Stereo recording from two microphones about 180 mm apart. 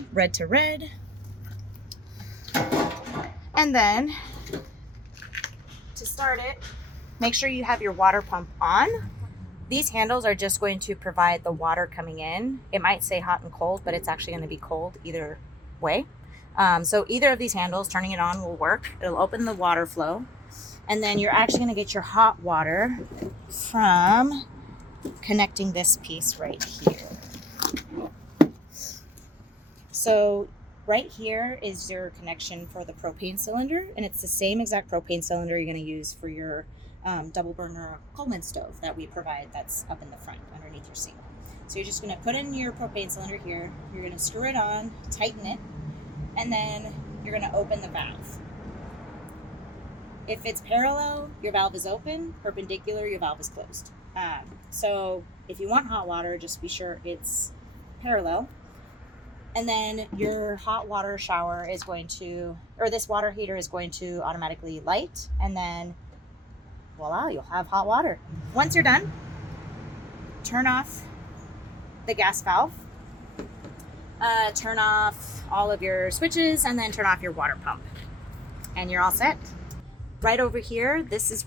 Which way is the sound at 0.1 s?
70° right (ahead or behind).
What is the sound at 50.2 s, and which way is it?
Speech, 35° right (ahead or behind).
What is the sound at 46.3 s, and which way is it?
A woman's voice, 35° right (ahead or behind).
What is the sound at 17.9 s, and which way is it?
A woman's voice, 5° right (ahead or behind).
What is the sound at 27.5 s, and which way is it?
Biting, 70° left (ahead or behind).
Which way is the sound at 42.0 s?
30° right (ahead or behind).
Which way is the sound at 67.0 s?
20° right (ahead or behind).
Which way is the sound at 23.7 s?
35° right (ahead or behind).